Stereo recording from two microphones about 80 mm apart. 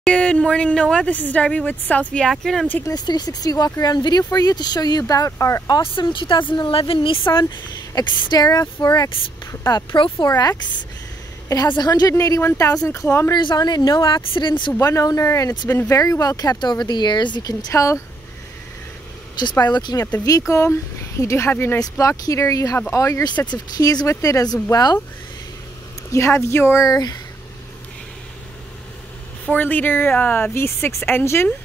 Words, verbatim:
Good morning, Noah. This is Darby with Southview Acura. I'm taking this three sixty walk around video for you to show you about our awesome two thousand eleven Nissan Xterra four X uh, Pro four X. It has one hundred eighty-one thousand kilometers on it, no accidents, one owner, and it's been very well kept over the years. You can tell just by looking at the vehicle. You do have your nice block heater. You have all your sets of keys with it as well. You have your four liter uh, V six engine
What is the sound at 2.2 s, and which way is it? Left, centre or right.
Speech, centre.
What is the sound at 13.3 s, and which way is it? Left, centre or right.
A woman's voice, left.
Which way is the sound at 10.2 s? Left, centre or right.
Left.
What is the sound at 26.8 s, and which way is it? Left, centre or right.
Speech, left.